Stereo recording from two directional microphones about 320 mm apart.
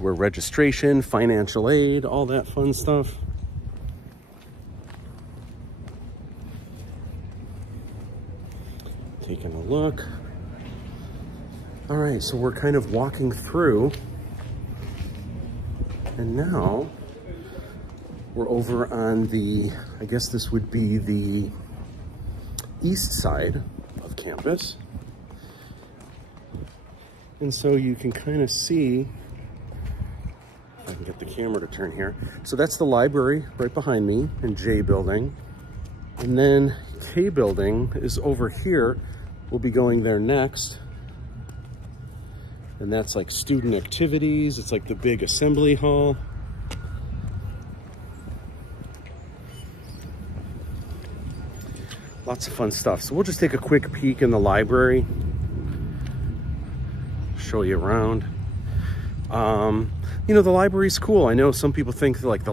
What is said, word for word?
where registration, financial aid, all that fun stuff. Taking a look. All right, so we're kind of walking through, and now we're over on the, I guess this would be the east side of campus. And so you can kind of see, if I can get the camera to turn here. So that's the library right behind me in J building. And then K building is over here. We'll be going there next. And that's like student activities. It's like the big assembly hall. Lots of fun stuff. So we'll just take a quick peek in the library. Show you around. Um, you know, the library's cool. I know some people think that, like, the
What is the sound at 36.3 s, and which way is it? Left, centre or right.
Speech, centre.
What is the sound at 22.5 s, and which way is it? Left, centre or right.
Speech, centre.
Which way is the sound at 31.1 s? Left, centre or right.
Right.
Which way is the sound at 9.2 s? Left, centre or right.
Centre.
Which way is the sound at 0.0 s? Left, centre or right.
Centre.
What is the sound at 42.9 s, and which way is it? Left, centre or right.
Speech, centre.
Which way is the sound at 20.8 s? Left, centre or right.
Centre.